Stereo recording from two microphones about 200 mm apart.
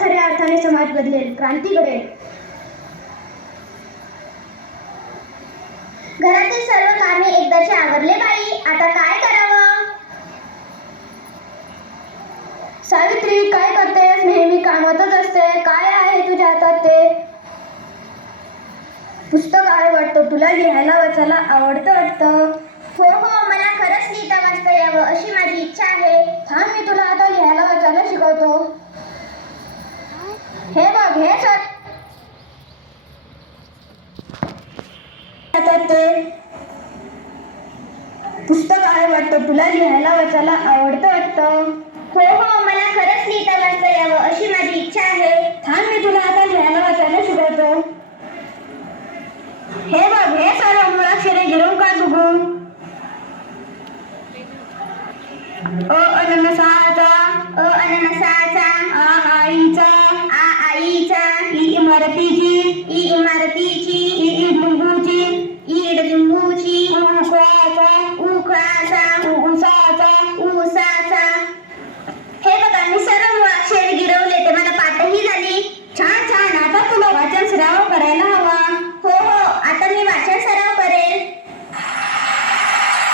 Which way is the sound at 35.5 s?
50° right (ahead or behind).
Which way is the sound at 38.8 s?
55° right (ahead or behind).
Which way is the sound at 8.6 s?
45° right (ahead or behind).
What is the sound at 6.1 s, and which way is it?
Child singing, 45° right (ahead or behind).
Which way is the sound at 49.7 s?
45° right (ahead or behind).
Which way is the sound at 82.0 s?
50° right (ahead or behind).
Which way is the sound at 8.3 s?
25° right (ahead or behind).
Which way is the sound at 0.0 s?
50° right (ahead or behind).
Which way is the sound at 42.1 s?
45° right (ahead or behind).